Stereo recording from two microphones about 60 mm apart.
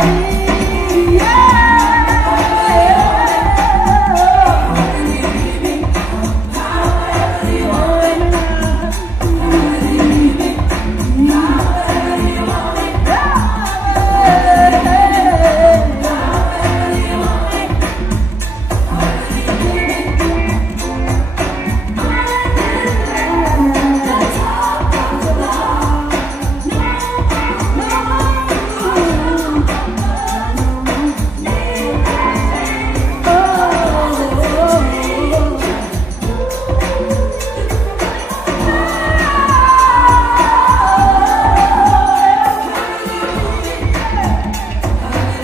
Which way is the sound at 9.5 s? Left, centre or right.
Right.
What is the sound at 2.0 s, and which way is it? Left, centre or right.
Music, right.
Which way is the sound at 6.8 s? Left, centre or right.
Right.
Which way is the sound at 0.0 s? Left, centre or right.
Right.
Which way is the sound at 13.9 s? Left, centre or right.
Right.